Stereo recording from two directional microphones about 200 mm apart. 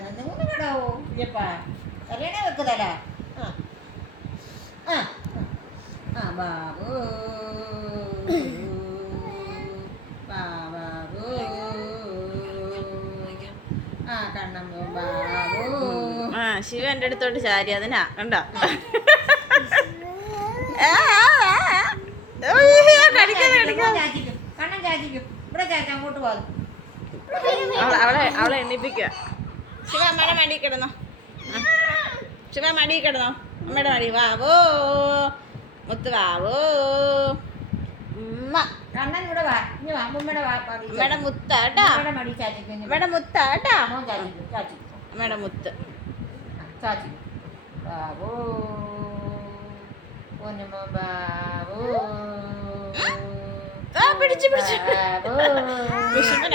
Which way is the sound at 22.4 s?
Centre (ahead or behind).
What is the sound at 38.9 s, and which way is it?
A woman's voice, 10° right (ahead or behind).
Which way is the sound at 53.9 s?
20° right (ahead or behind).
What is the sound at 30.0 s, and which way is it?
A woman's voice, 35° right (ahead or behind).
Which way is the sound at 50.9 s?
15° right (ahead or behind).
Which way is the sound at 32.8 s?
35° right (ahead or behind).